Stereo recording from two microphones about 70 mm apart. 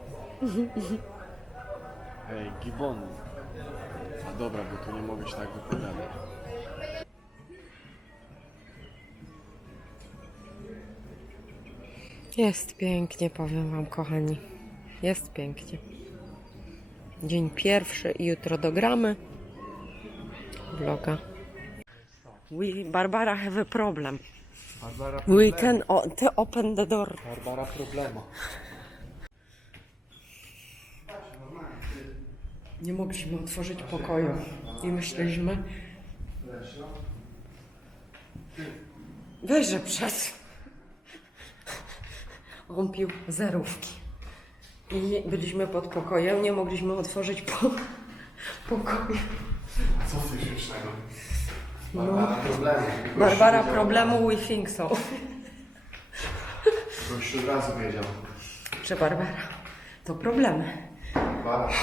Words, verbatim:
Ej, Gibbon. A dobra, bo tu nie mogę się tak wypowiadać. Jest pięknie, powiem wam, kochani. Jest pięknie. Dzień pierwszy i jutro dogramy vloga. We, Barbara have a problem. Barbara problem. We can o, open the door. Barbara problema. Nie mogliśmy otworzyć pokoju i myśleliśmy, weź, że przez on pił zerówki i byliśmy pod pokojem, nie mogliśmy otworzyć po, pokoju. Co ty śmiesznego? Barbara no, problemu. Barbara problemu, we think so. Ktoś od razu wiedział. Że Barbara to problemy. Barbara.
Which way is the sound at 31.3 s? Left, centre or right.
Centre.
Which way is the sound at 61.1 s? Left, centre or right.
Centre.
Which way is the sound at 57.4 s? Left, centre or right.
Centre.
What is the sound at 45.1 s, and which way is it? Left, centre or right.
A man's voice, centre.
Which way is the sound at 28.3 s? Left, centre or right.
Centre.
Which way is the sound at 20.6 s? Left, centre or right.
Centre.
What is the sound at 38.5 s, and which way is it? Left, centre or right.
A man's voice, centre.